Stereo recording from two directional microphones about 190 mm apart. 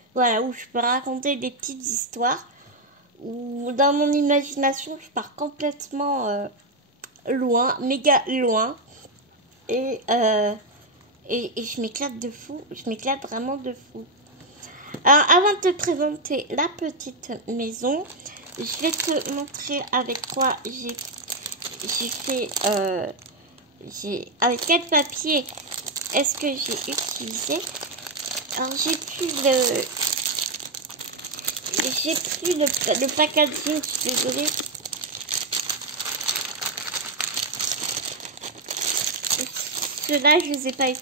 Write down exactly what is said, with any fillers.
Voilà, où je peux raconter des petites histoires. Où dans mon imagination, je pars complètement euh, loin, méga loin. Et, euh, et, et je m'éclate de fou. Je m'éclate vraiment de fou. Alors, avant de te présenter la petite maison, je vais te montrer avec quoi j'ai j'ai fait... Euh, j'ai avec quel papier est-ce que j'ai utilisé. Alors, j'ai plus le... J'ai plus le, le packaging, je suis désolée. Ceux-là, je ne les ai pas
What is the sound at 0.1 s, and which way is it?
A woman's voice, 45° right (ahead or behind).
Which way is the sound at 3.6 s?
40° right (ahead or behind).